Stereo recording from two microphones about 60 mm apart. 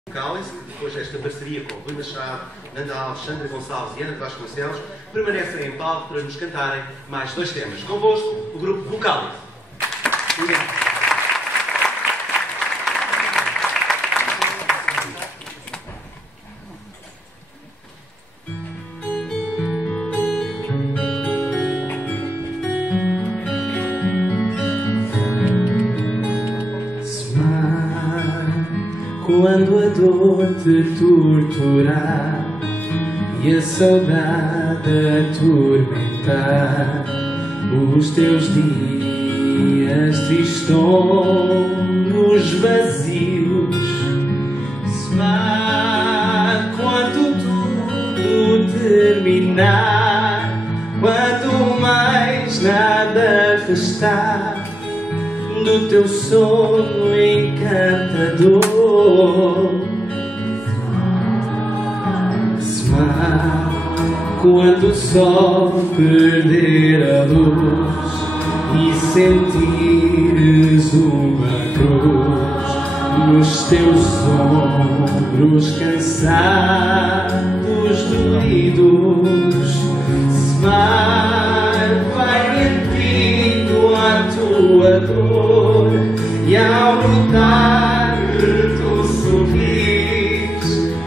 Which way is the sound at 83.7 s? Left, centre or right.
Centre.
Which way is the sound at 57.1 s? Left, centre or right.
Centre.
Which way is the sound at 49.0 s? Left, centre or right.
Centre.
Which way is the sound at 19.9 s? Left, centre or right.
Centre.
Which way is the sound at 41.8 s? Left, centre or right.
Centre.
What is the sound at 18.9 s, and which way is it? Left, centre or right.
Music, centre.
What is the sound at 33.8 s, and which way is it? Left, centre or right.
Music, centre.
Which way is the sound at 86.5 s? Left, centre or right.
Centre.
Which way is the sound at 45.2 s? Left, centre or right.
Centre.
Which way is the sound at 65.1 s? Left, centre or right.
Centre.